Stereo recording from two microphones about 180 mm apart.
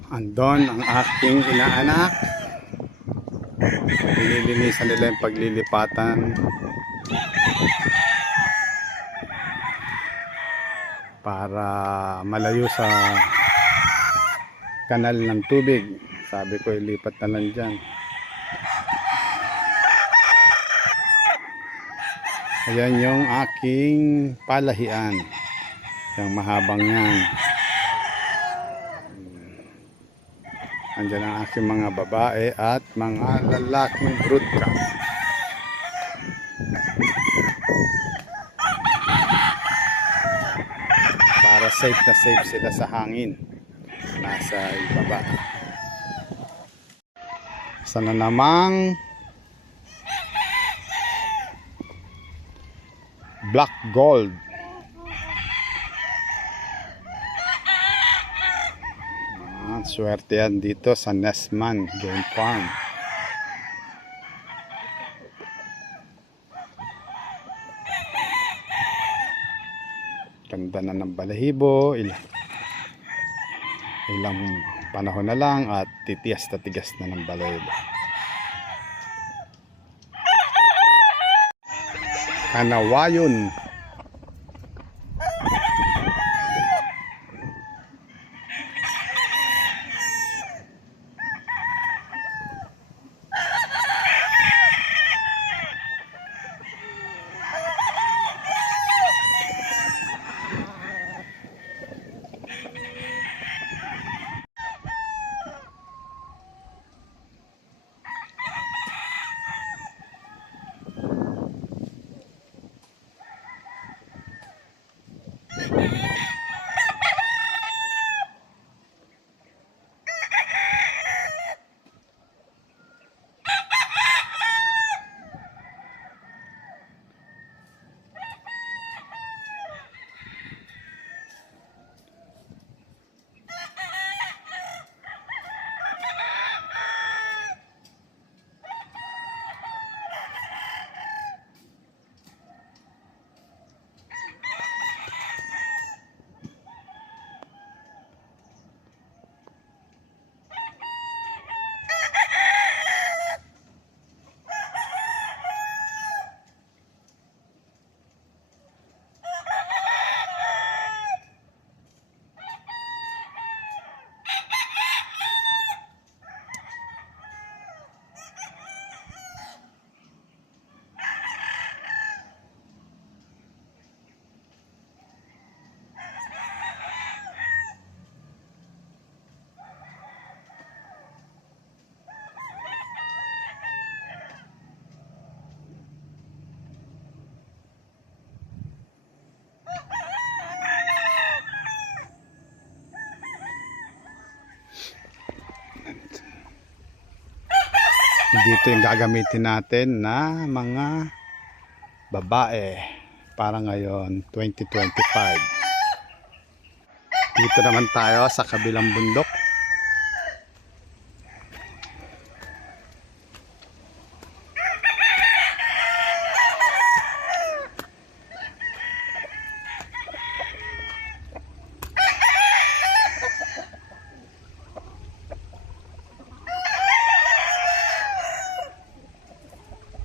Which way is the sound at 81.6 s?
55° left (ahead or behind).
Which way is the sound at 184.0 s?
50° left (ahead or behind).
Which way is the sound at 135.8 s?
85° right.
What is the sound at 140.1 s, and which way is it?
Chicken, 45° left (ahead or behind).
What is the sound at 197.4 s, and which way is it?
Chicken, 50° left (ahead or behind).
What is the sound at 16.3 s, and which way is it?
Speech, 15° right (ahead or behind).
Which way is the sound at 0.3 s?
Centre (ahead or behind).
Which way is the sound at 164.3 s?
40° left (ahead or behind).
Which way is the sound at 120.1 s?
75° right (ahead or behind).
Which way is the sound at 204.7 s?
55° right (ahead or behind).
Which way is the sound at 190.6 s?
50° left (ahead or behind).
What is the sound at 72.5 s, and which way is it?
Chicken, 70° right (ahead or behind).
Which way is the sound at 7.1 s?
35° right (ahead or behind).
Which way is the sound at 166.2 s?
60° right (ahead or behind).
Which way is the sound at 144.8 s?
50° left (ahead or behind).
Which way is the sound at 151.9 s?
75° right (ahead or behind).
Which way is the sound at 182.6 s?
50° left (ahead or behind).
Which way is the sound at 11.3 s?
5° right (ahead or behind).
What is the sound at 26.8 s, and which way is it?
Chicken, 25° left (ahead or behind).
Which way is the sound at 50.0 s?
40° left (ahead or behind).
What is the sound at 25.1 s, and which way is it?
Chicken, 45° right (ahead or behind).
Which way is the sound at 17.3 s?
35° right (ahead or behind).